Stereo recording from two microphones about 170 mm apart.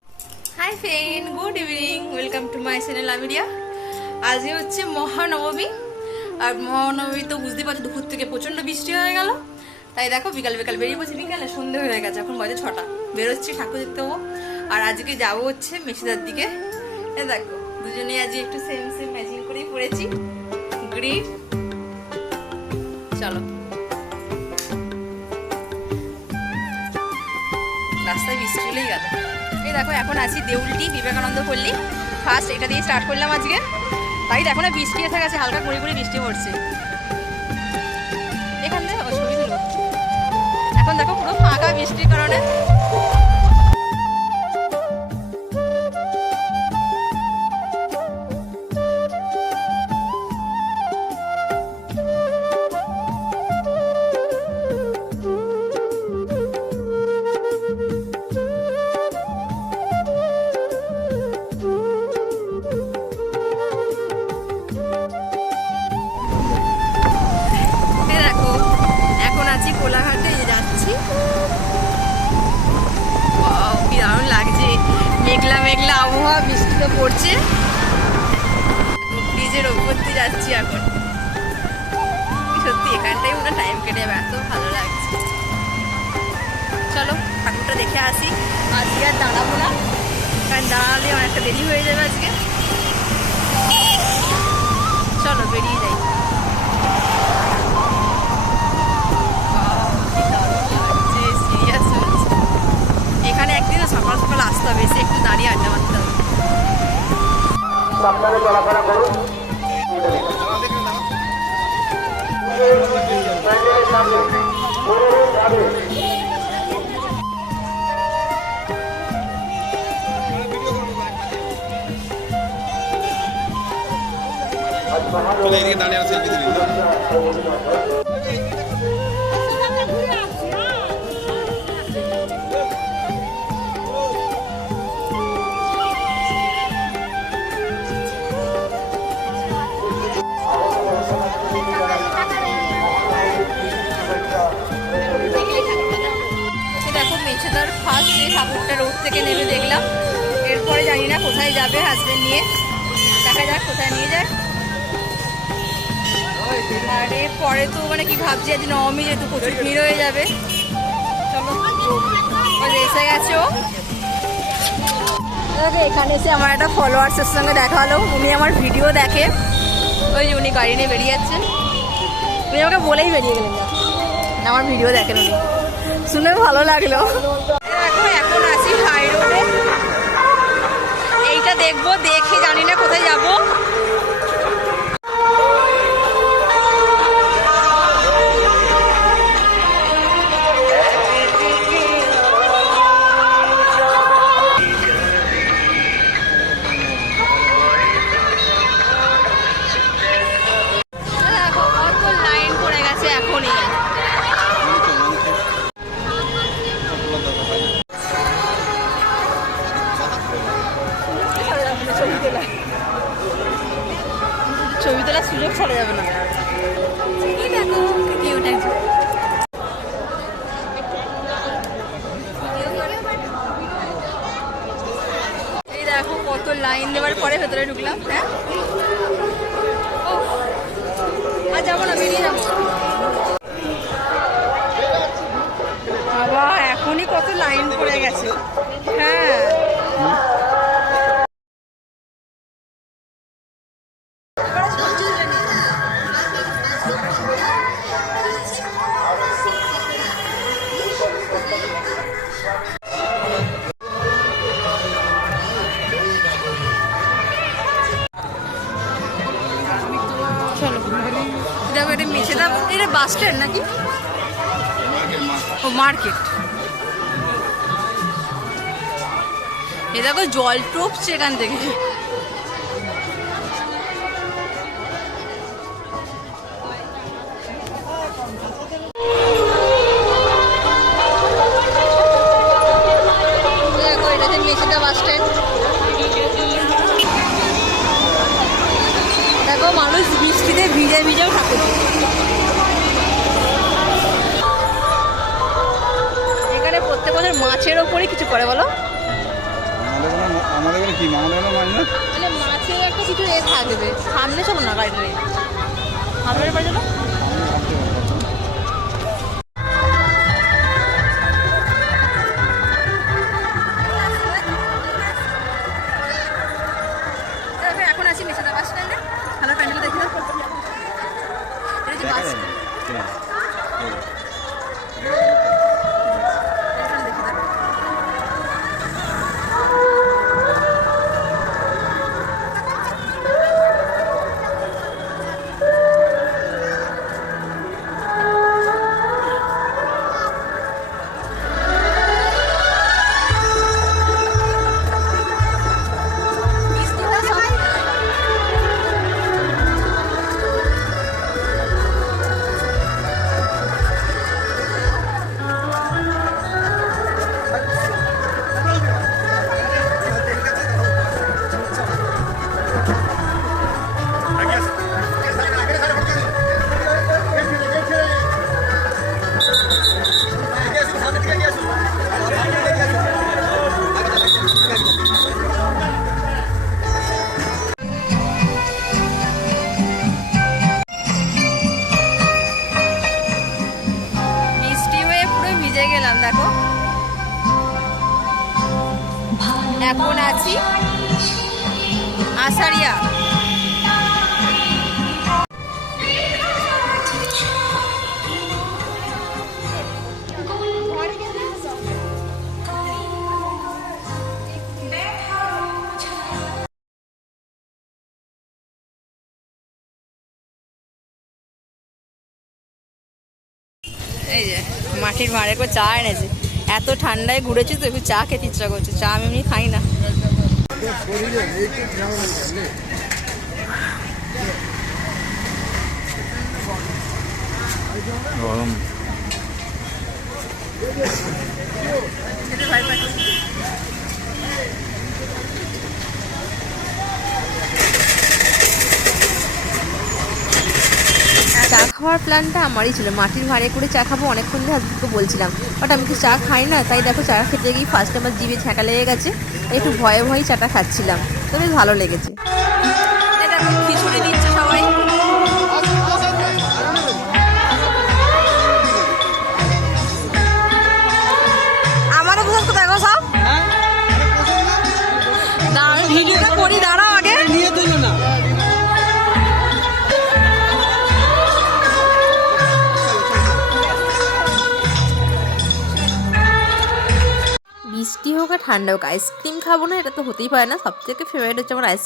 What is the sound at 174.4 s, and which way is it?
Speech, 20° right (ahead or behind).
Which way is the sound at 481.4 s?
25° left (ahead or behind).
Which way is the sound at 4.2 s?
Centre (ahead or behind).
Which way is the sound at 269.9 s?
5° right (ahead or behind).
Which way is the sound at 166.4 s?
10° right (ahead or behind).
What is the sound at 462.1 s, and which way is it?
Music, 15° right (ahead or behind).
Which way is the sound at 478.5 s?
25° left (ahead or behind).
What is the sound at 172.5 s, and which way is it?
Speech, 5° right (ahead or behind).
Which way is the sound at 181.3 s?
Centre (ahead or behind).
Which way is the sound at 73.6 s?
Centre (ahead or behind).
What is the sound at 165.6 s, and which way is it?
Speech, 20° right (ahead or behind).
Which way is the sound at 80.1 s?
Centre (ahead or behind).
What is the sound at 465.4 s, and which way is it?
Music, 20° right (ahead or behind).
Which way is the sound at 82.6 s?
Centre (ahead or behind).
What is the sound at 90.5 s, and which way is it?
Speech, 10° right (ahead or behind).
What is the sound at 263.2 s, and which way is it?
Speech, 15° right (ahead or behind).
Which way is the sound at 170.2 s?
5° left (ahead or behind).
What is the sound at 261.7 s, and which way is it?
Chatter, centre (ahead or behind).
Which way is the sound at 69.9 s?
20° left (ahead or behind).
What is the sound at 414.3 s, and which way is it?
Speech, 5° right (ahead or behind).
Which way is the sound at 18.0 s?
Centre (ahead or behind).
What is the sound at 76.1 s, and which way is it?
Music, 20° right (ahead or behind).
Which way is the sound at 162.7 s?
5° left (ahead or behind).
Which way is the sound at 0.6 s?
Centre (ahead or behind).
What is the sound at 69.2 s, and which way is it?
Vehicle, centre (ahead or behind).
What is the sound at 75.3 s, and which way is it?
Music, centre (ahead or behind).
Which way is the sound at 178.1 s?
Centre (ahead or behind).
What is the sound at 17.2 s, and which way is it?
Speech, 10° left (ahead or behind).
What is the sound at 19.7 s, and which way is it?
Music, centre (ahead or behind).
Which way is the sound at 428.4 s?
Centre (ahead or behind).